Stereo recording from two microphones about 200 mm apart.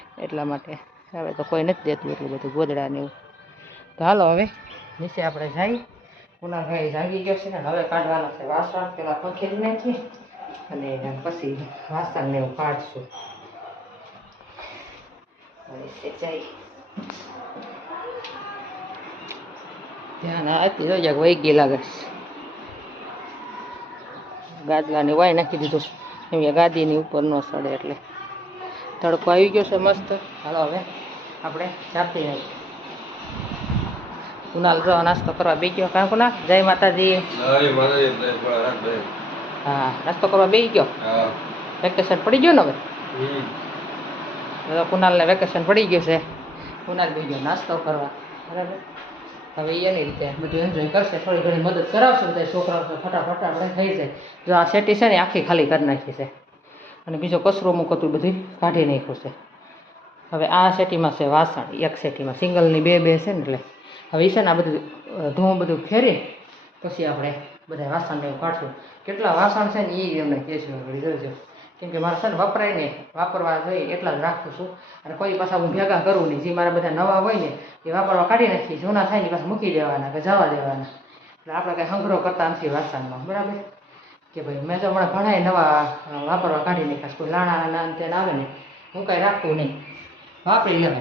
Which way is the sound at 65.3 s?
10° left (ahead or behind).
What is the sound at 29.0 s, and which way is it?
Speech, 5° right (ahead or behind).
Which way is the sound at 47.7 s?
20° right (ahead or behind).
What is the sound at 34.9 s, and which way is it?
Speech, 5° right (ahead or behind).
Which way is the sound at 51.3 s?
25° right (ahead or behind).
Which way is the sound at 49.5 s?
20° right (ahead or behind).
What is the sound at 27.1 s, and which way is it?
Speech, 20° right (ahead or behind).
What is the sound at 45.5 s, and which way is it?
A woman's voice, centre (ahead or behind).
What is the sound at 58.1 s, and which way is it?
Speech, 15° left (ahead or behind).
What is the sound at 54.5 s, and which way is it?
A woman's voice, 5° right (ahead or behind).